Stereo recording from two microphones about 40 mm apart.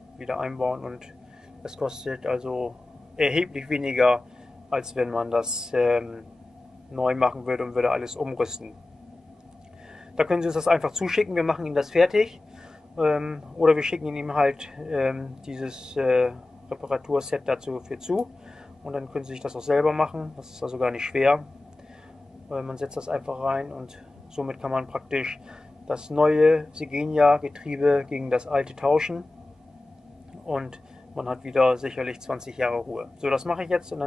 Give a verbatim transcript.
wieder einbauen und das kostet also erheblich weniger, als wenn man das ähm, neu machen würde und würde alles umrüsten. Da können Sie uns das einfach zuschicken, wir machen Ihnen das fertig. Ähm, oder wir schicken Ihnen halt ähm, dieses äh, Reparaturset dazu für zu. Und dann können Sie sich das auch selber machen. Das ist also gar nicht schwer. Äh, man setzt das einfach rein und somit kann man praktisch das neue Sigenia-Getriebe gegen das alte tauschen. Und man hat wieder sicherlich zwanzig Jahre Ruhe. So, das mache ich jetzt. Und dann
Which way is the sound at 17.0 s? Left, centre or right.
Centre.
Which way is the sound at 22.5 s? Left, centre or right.
Centre.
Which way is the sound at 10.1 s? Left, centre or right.
Centre.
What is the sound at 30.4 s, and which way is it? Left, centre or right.
A man's voice, centre.